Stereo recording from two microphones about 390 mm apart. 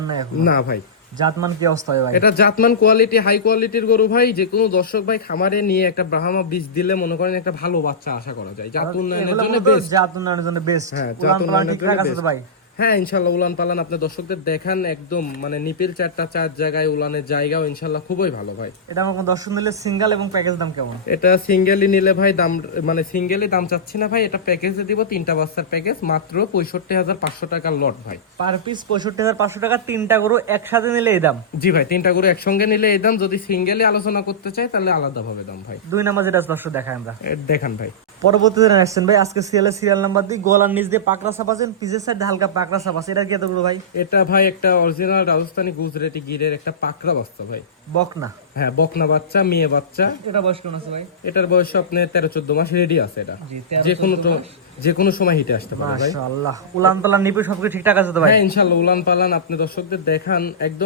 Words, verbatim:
না ভাই জাতমান কি অবস্থা ভাই? এটা জাতমান কোয়ালিটি হাই কোয়ালিটির গরু ভাই। যে কোনো দর্শক ভাই খামারে নিয়ে একটা ব্রাহ্মা বীজ দিলে মনে করেন একটা ভালো বাচ্চা আশা করা যায়। জাত উন্নয়নের জন্য বেস্ট, জাত উন্নয়নের জন্য বেস্ট। হ্যাঁ জাত উন্নয়নের জন্য বেস্ট ভাই। হ্যাঁ ইনশাআল্লাহ উলান পালান আপনি দর্শকদের দেখান একদম মানে নিপিল চারটা চার জায়গায় উলানের জায়গাও ইনশাআল্লাহ খুবই ভালো ভাই। এটা আমার কোন দর্শক নিলে সিঙ্গেল এবং প্যাকেজ দাম কেমন? এটা সিঙ্গেলই নিলে ভাই দাম মানে সিঙ্গেলই দাম চাচ্ছি না ভাই, এটা প্যাকেজে দিব তিনটা বাচ্চার প্যাকেজ মাত্র পঁয়ষট্টি হাজার পাঁচশো টাকার লট ভাই। পার পিস পঁয়ষট্টি হাজার পাঁচশো টাকা, তিনটা গরু একসাথে নিলে এই দাম? জি ভাই তিনটা গরু একসঙ্গে নিলে এই দাম। যদি সিঙ্গেলই আলোচনা করতে চাই তাহলে আলাদা ভাবে দাম ভাই। দুই নাম্বার যেটা দর্শক দেখাই আমরা, দেখান ভাই। পরবর্তীতে আসছেন ভাই আজকে সিরিয়ালের সিরিয়াল নাম্বার দিয়ে গলার নিচ দিয়ে পাকড়া ছাপ আছেন, পিছের সাইডে হালকা পাকড়া ছাপ আছে। এটা কি এত ভাই? এটা ভাই একটা অরিজিনাল রাজস্থানী গুজরাটি গিরের একটা পাকড়া বাচ্চা ভাই। বকনা? হ্যাঁ বকনা বাচ্চা, মেয়ে বাচ্চা। এটা বয়স কেমন আছে ভাই? এটার বয়স আপনার তেরো চোদ্দ মাস রেডি আছে। এটা যে কোনো যে কোনো সময় হিটে আসতে পারে ভাই। মাশাআল্লাহ। উলান পালান নিপে সবকিছু ঠিকঠাক আছে তো ভাই? হ্যাঁ ইনশাআল্লাহ উলান পালান আপনি দর্শকদের দেখান একদম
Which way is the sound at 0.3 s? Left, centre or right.
Left.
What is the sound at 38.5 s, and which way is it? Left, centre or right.
A man's voice, centre.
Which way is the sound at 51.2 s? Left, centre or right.
Left.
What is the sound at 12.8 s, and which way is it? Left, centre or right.
Speech, left.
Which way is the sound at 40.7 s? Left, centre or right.
Centre.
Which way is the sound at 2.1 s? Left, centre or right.
Left.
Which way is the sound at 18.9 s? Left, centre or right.
Centre.